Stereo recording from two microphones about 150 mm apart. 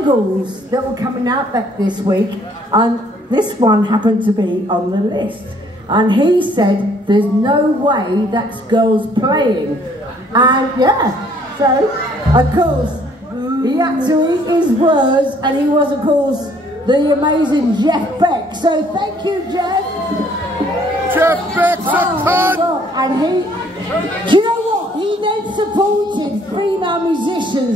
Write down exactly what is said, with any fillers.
Singles that were coming out back this week, and this one happened to be on the list. And he said, there's no way that's Girls Playing. And yeah, so, of course, he had to eat his words, and he was, of course, the amazing Jeff Beck. So thank you, Jeff. Jeff Beck's oh, a ton! And he, do you know what? He then supported female musicians.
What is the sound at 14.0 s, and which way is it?
Music, 25° right (ahead or behind).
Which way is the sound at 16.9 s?
30° right (ahead or behind).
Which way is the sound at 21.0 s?
15° right (ahead or behind).